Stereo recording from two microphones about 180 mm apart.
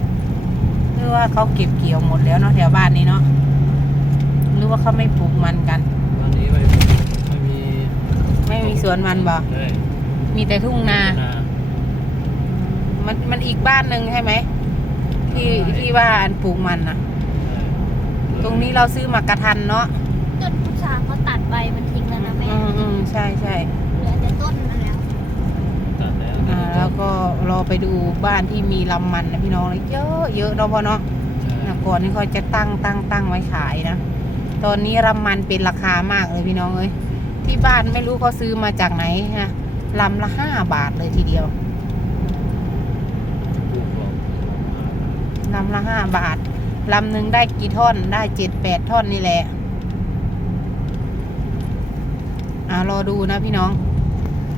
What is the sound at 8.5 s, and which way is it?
Speech, 10° left (ahead or behind).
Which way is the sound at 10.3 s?
5° left (ahead or behind).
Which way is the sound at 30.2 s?
15° left (ahead or behind).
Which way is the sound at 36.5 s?
15° left (ahead or behind).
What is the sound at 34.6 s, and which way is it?
Speech, 15° left (ahead or behind).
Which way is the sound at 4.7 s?
5° left (ahead or behind).